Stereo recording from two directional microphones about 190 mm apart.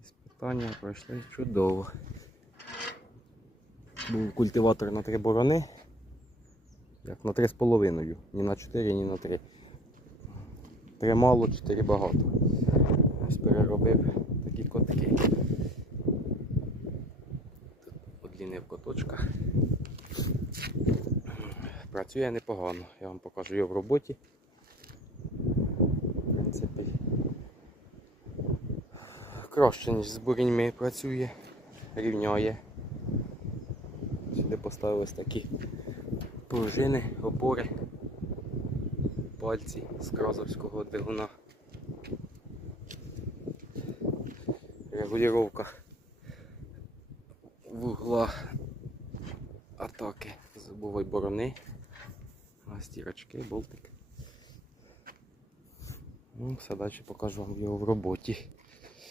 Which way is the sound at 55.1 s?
50° right (ahead or behind).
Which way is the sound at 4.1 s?
20° left (ahead or behind).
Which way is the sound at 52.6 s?
Centre (ahead or behind).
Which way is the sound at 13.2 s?
10° left (ahead or behind).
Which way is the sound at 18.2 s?
Centre (ahead or behind).